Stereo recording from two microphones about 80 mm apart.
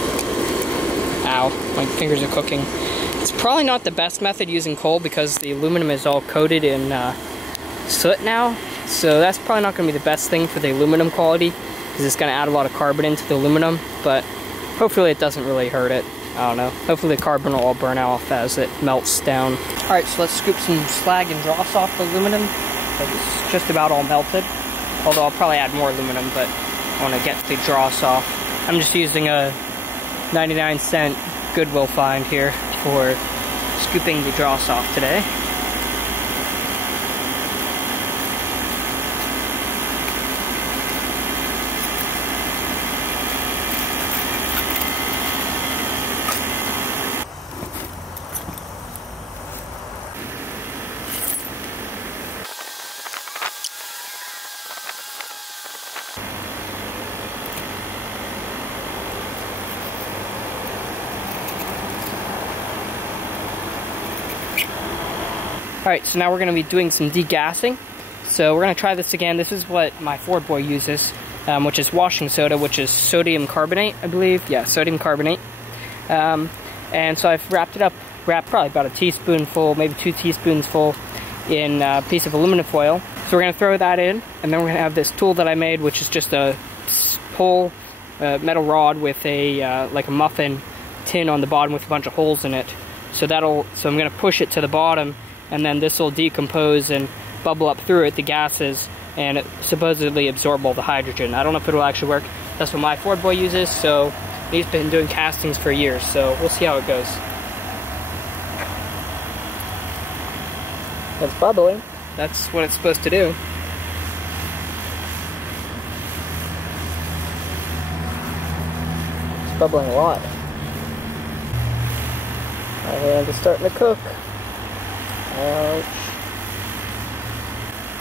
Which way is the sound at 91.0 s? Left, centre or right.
Centre.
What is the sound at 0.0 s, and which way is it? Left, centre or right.
Speech, centre.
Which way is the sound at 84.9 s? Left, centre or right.
Centre.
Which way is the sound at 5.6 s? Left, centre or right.
Centre.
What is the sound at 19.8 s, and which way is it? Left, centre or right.
Speech, centre.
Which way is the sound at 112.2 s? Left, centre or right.
Centre.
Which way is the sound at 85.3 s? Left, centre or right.
Centre.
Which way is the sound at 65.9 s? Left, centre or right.
Centre.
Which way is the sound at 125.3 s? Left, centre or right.
Right.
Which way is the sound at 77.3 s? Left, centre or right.
Centre.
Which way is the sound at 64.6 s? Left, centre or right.
Centre.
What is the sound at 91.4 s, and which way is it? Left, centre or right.
Speech, centre.